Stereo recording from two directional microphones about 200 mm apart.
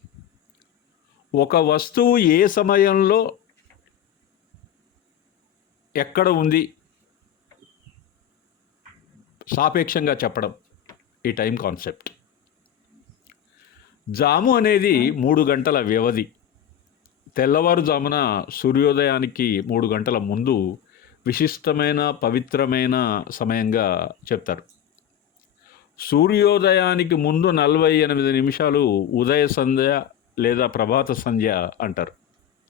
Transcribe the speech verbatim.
ఒక వస్తువు ఏ సమయంలో ఎక్కడ ఉంది సాపేక్షంగా చెప్పడం ఈ టైం కాన్సెప్ట్. జాము అనేది మూడు గంటల వ్యవధి. తెల్లవారుజామున సూర్యోదయానికి మూడు గంటల ముందు విశిష్టమైన పవిత్రమైన సమయంగా చెప్తారు. సూర్యోదయానికి ముందు నలభై ఎనిమిది నిమిషాలు ఉదయ సంధ్య లేదా ప్రభాత సంధ్య అంటారు.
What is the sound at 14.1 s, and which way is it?
A man's voice, 50° left (ahead or behind).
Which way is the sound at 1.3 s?
50° left (ahead or behind).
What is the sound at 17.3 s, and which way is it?
Speech, 45° left (ahead or behind).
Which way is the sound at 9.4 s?
45° left (ahead or behind).